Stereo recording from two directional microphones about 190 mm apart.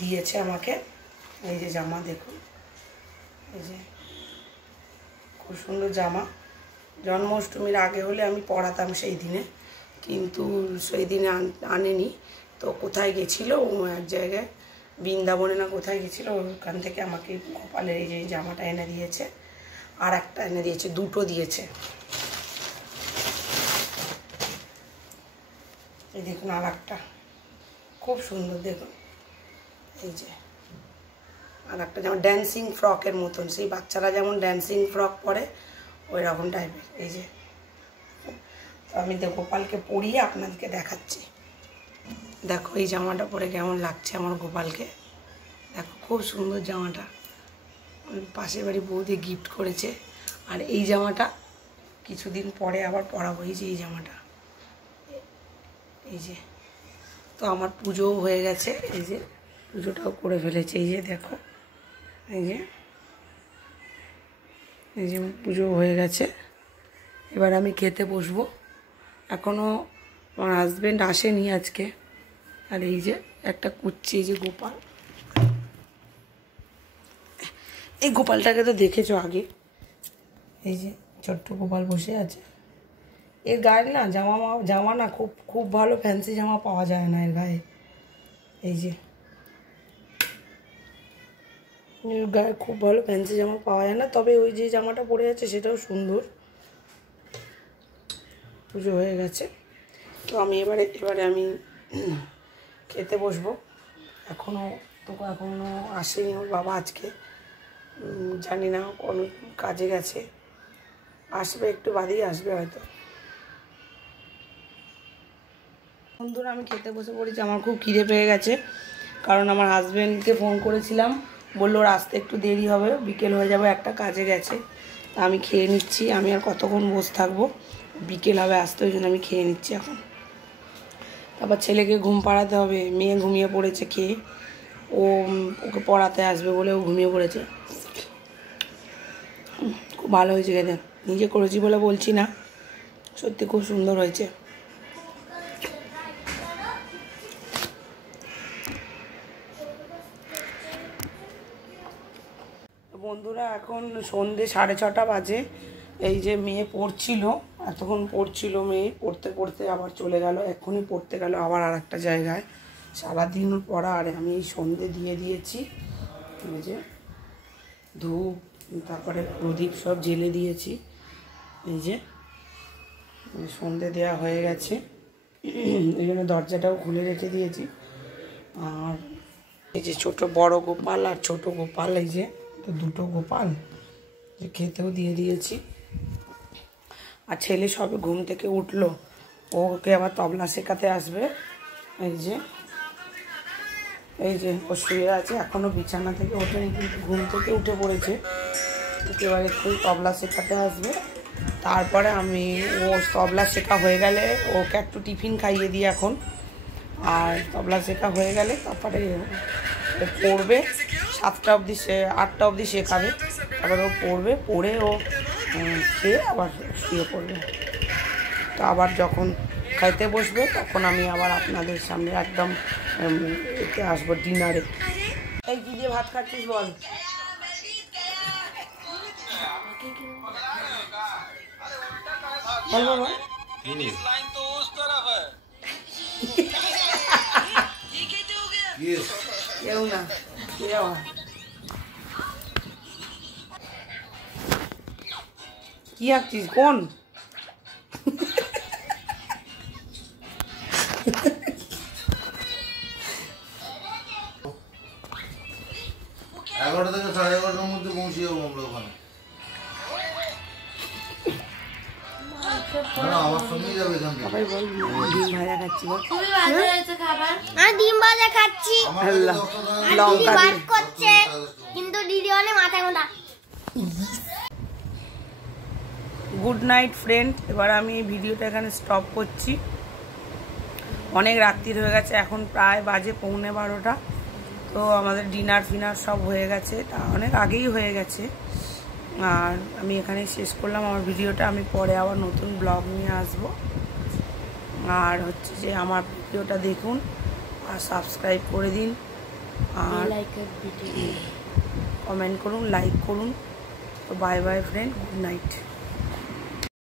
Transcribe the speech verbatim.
দিয়েছে আমাকে। এই যে জামা দেখুন, এই যে খুব সুন্দর জামা। জন্মাষ্টমীর আগে হলে আমি পরাতাম সেই দিনে, কিন্তু সেই দিনে আনেনি। তো কোথায় গেছিলো এক জায়গায়, বৃন্দাবনে না কোথায় গেছিলো, ওখান থেকে আমাকে কপালের এই যে জামাটা এনে দিয়েছে, আর একটা এনে দিয়েছে, দুটো দিয়েছে। এই দেখুন আর একটা খুব সুন্দর, দেখুন এই যে আর একটা যেমন ড্যান্সিং ফ্রকের মতন, সেই বাচ্চারা যেমন ড্যান্সিং ফ্রক পরে ওই রকম টাইপের। এই যে তো আমি গোপালকে পরিয়ে আপনাদেরকে দেখাচ্ছি। দেখো এই জামাটা পরে কেমন লাগছে আমার গোপালকে, দেখো খুব সুন্দর জামাটা, পাশের বাড়ি বৌদি গিফট করেছে। আর এই জামাটা কিছুদিন পরে আবার পরাবো। এই যে এই জামাটা, এই যে তো আমার পুজোও হয়ে গেছে, এই যে পুজোটাও করে ফেলেছে। এই যে দেখো, এই যে এই যে পুজো হয়ে গেছে। এবার আমি খেতে বসবো, এখনও আমার হাজব্যান্ড আসেনি আজকে। আর এই যে একটা কুচ্ছি, এই যে গোপাল, এই গোপালটাকে তো দেখেছো আগে, এই যে ছোট্ট গোপাল বসে আছে। এর গায়ে না জামা জামা না খুব খুব ভালো ফ্যান্সি জামা পাওয়া যায় না এর গায়ে। এই যে এর গায়ে খুব ভালো ফ্যান্সি জামা পাওয়া যায় না, তবে ওই যে জামাটা পরে আছে সেটাও সুন্দর। পুজো হয়ে গেছে, তো আমি এবারে এবারে আমি খেতে বসবো। এখনও তো এখনও আসেনি ওর বাবা, আজকে জানি না কোনো কাজে গেছে, আসবে একটু বাদেই আসবে হয়তো। বন্ধুরা আমি খেতে বসে পড়েছি, আমার খুব খিদে পেয়ে গেছে, কারণ আমার হাজব্যান্ডকে ফোন করেছিলাম, বললো আসতে একটু দেরি হবে, বিকেল হয়ে যাবে, একটা কাজে গেছে। তা আমি খেয়ে নিচ্ছি, আমি আর কতক্ষণ বসে থাকবো, বিকেল হবে আসতে, ওই জন্য আমি খেয়ে নিচ্ছি এখন। তারপর ছেলেকে ঘুম পাড়াতে হবে, মেয়ে ঘুমিয়ে পড়েছে খেয়ে, ও ওকে পড়াতে আসবে বলে ও ঘুমিয়ে পড়েছে। খুব ভালো হয়েছে খেতে, নিজে করেছি বলে বলছি না, সত্যি খুব সুন্দর হয়েছে। বন্ধুরা এখন সন্ধ্যে সাড়ে ছটা বাজে। এই যে মেয়ে পড়ছিল, এতক্ষণ পড়ছিল মেয়ে, পড়তে পড়তে আবার চলে গেল, এক্ষুনি পড়তে গেল আবার আর একটা জায়গায়। সারাদিন পড়া, আর আমি এই সন্ধ্যে দিয়ে দিয়েছি। এই যে ধূপ তারপরে প্রদীপ সব জ্বেলে দিয়েছি। এই যে সন্ধে দেওয়া হয়ে গেছে, এই জন্য দরজাটাও খুলে রেখে দিয়েছি। আর এই যে ছোট বড় গোপাল আর ছোট গোপাল, এই যে দুটো গোপাল যে খেতেও দিয়ে দিয়েছি। আর ছেলে সবে ঘুম থেকে উঠলো, ওকে আবার তবলা শেখাতে আসবে। এই যে এই যে ও শুয়ে আছে, এখনও বিছানা থেকে ওঠেনি, কিন্তু ঘুম থেকে উঠে পড়েছে। ওকে এবার একটু তবলা শেখাতে আসবে। তারপরে আমি ও তবলা শেখা হয়ে গেলে ওকে একটু টিফিন খাইয়ে দিই এখন। আর তবলা শেখা হয়ে গেলে তারপরে পড়বে, সাতটা অবধি সে আটটা অবধি শেখাবে। তারপরে ও পড়বে, পড়ে ও খেয়ে আবার শুয়ে পড়বে। তো আবার যখন খাইতে বসবে তখন আমি আবার আপনাদের সামনে একদম এতে আসবো ডিনারে। এই কি দিয়ে ভাত খাচ্ছিস বল? বল বল কেউ না কি আঁকছিস? কোন এগারোটা থেকে সাড়ে এগারোটার মধ্যে পৌঁছে যাবো আমরা ওখানে। গুড নাইট ফ্রেন্ড, এবার আমি ভিডিওটা এখানে স্টপ করছি। অনেক রাত্রি হয়ে গেছে, এখন প্রায় বাজে পৌনে বারোটা। তো আমাদের ডিনার ফিনার সব হয়ে গেছে, তা অনেক আগেই হয়ে গেছে। আর আমি এখানে শেষ করলাম আমার ভিডিওটা। আমি পরে আবার নতুন ব্লগ নিয়ে আসব। আর হচ্ছে যে আমার ভিডিওটা দেখুন আর সাবস্ক্রাইব করে দিন, আর কমেন্ট করুন, লাইক করুন। তো bye bye friend, good night.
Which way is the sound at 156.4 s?
15° left (ahead or behind).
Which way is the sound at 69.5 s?
15° left (ahead or behind).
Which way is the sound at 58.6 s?
15° left (ahead or behind).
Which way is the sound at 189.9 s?
10° left (ahead or behind).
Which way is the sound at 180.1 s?
30° left (ahead or behind).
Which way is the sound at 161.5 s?
5° right (ahead or behind).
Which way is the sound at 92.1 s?
45° left (ahead or behind).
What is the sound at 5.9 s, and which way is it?
Speech, 15° left (ahead or behind).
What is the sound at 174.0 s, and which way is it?
Speech, 40° left (ahead or behind).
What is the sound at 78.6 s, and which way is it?
Speech, 40° left (ahead or behind).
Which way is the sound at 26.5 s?
15° left (ahead or behind).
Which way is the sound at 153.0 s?
10° left (ahead or behind).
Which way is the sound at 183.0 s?
45° left (ahead or behind).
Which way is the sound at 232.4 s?
30° right (ahead or behind).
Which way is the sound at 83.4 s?
45° left (ahead or behind).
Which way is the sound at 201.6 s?
Centre (ahead or behind).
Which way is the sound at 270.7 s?
5° left (ahead or behind).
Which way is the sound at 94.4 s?
50° left (ahead or behind).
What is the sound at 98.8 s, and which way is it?
Speech, 50° left (ahead or behind).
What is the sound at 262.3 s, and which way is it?
Music, 30° right (ahead or behind).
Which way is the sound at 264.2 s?
20° right (ahead or behind).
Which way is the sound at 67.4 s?
20° right (ahead or behind).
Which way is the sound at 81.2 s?
35° left (ahead or behind).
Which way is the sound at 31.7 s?
15° left (ahead or behind).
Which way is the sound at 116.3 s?
15° left (ahead or behind).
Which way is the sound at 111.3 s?
10° left (ahead or behind).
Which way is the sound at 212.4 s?
5° left (ahead or behind).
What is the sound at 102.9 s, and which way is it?
Speech, 10° left (ahead or behind).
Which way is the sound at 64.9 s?
15° left (ahead or behind).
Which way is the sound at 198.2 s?
25° right (ahead or behind).